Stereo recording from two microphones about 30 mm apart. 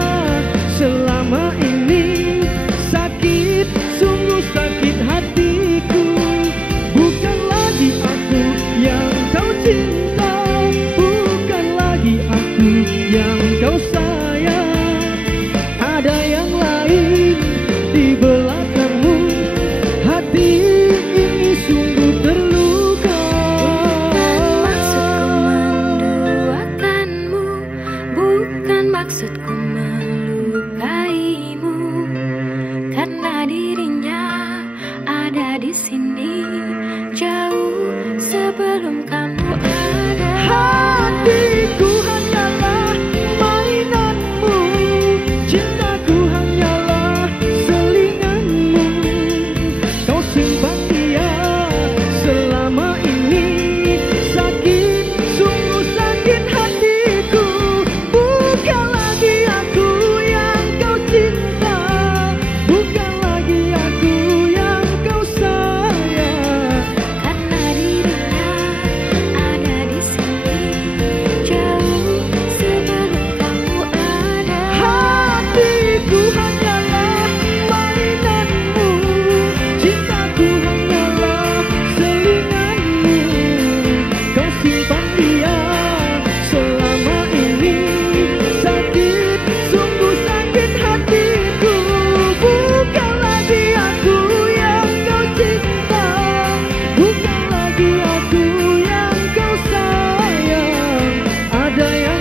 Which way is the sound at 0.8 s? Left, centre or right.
Right.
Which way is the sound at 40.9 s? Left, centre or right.
Right.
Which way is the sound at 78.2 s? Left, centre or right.
Right.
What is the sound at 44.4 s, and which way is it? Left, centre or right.
Music, right.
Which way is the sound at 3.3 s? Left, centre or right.
Right.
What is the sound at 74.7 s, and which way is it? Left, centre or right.
Music, right.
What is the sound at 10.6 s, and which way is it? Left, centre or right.
Music, right.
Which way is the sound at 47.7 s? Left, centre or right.
Right.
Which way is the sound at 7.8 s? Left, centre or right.
Right.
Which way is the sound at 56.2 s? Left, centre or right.
Right.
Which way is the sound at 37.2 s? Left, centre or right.
Right.